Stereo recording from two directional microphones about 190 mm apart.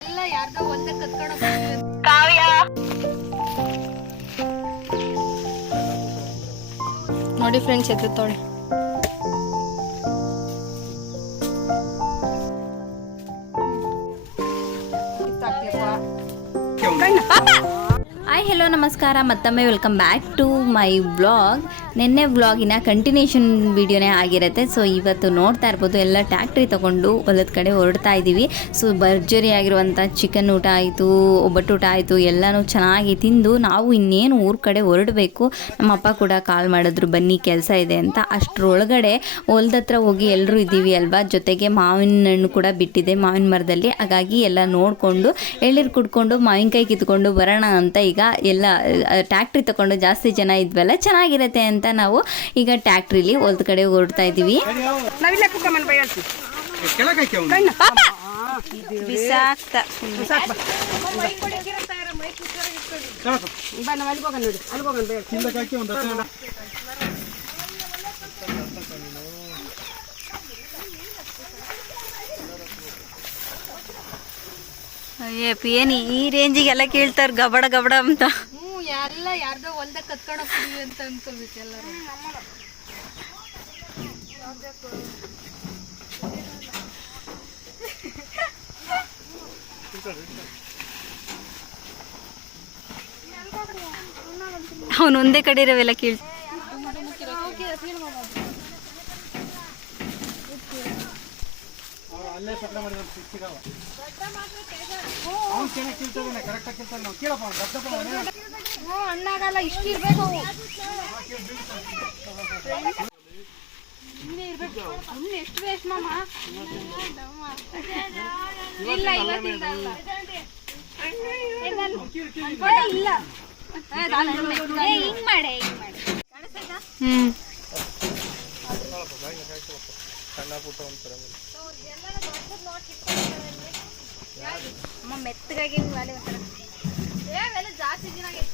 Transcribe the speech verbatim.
ನೋಡಿ friends ಎತ್ತುತ್ತಾಳೆ. Hi hello ನಮಸ್ಕಾರ, ಮತ್ತೊಮ್ಮೆ welcome back to my vlog. ನಿನ್ನೆ ವ್ಲಾಗಿನ ಕಂಟಿನ್ಯೂಷನ್ ವಿಡಿಯೋನೇ ಆಗಿರುತ್ತೆ. ಸೊ ಇವತ್ತು ನೋಡ್ತಾ ಇರ್ಬೋದು ಎಲ್ಲ ಟ್ಯಾಕ್ಟ್ರಿ ತೊಗೊಂಡು ಹೊಲದ ಕಡೆ ಹೊರಡ್ತಾ ಇದ್ದೀವಿ. ಸೊ ಭರ್ಜರಿ ಆಗಿರುವಂಥ ಚಿಕನ್ ಊಟ ಆಯಿತು, ಒಬ್ಬಟ್ಟು ಊಟ ಆಯಿತು, ಎಲ್ಲನೂ ಚೆನ್ನಾಗಿ ತಿಂದು ನಾವು ಇನ್ನೇನು ಊರ ಕಡೆ ಹೊರಡಬೇಕು. ನಮ್ಮ ಅಪ್ಪ ಕೂಡ ಕಾಲ್ ಮಾಡಿದ್ರು ಬನ್ನಿ ಕೆಲಸ ಇದೆ ಅಂತ. ಅಷ್ಟರೊಳಗಡೆ ಹೊಲದ ಹತ್ರ ಹೋಗಿ ಎಲ್ಲರೂ ಇದ್ದೀವಿ ಅಲ್ವಾ, ಜೊತೆಗೆ ಮಾವಿನ ಹಣ್ಣು ಕೂಡ ಬಿಟ್ಟಿದೆ ಮಾವಿನ ಮರದಲ್ಲಿ. ಹಾಗಾಗಿ ಎಲ್ಲ ನೋಡಿಕೊಂಡು ಎಳ್ಳೀರು ಕುಡ್ಕೊಂಡು ಮಾವಿನಕಾಯಿ ಕಿತ್ಕೊಂಡು ಬರೋಣ ಅಂತ ಈಗ ಎಲ್ಲ ಟ್ಯಾಕ್ಟ್ರಿ ತೊಗೊಂಡು ಜಾಸ್ತಿ ಜನ ಇದ್ವಲ್ಲ, ಚೆನ್ನಾಗಿರುತ್ತೆ ಅಂತ ನಾವು ಈಗ ಟ್ಯಾಕ್ಟ್ರಿಲಿ ಹೊಲದ ಕಡೆ ಹೊರಡ್ತಾ ಇದ್ದೀವಿ. ಅಯ್ಯಪ್ಪ ಏನು ಈ ರೇಂಜಿಗೆಲ್ಲ ಕೇಳ್ತಾರೆ ಗಬಡ ಗಬಡ ಅಂತ. ಎಲ್ಲ ಯಾರ್ದೋ ಒಂದ ಕತ್ಕೊಂಡು ಹೋಗ್ತೀವಿ ಅಂತ ಅನ್ಕೋಬೇಕು ಎಲ್ಲರೂ. ಅವನು ಒಂದೇ ಕಡೆ ಇರೋವೆಲ್ಲ ಕೇಳ್ತ. ಹಣ್ಣಾಗಲ್ಲ ಇಷ್ಟು ಇರ್ಬೇಕು, ಸುಮ್ಮನೆ ಇರ್ಬೇಕು. ಸುಮ್ಮನೆ ಎಷ್ಟು ವೇಸ್ಟ್ ಮಾಮ. ಇಲ್ಲ ಇವತ್ತಿಲ್ಲ ಇಲ್ಲ ಹಿಂಗ್ ಮಾಡೆ ಹಿಂಗ್ ಮಾಡಿ. ಹ್ಮ್ ಮೆತ್ತಗಾಗಿ ಜಾಸ್ತಿ ದಿನ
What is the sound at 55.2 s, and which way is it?
Speech, 45° right (ahead or behind).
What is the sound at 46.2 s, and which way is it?
Speech, 50° left (ahead or behind).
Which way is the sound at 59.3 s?
10° left (ahead or behind).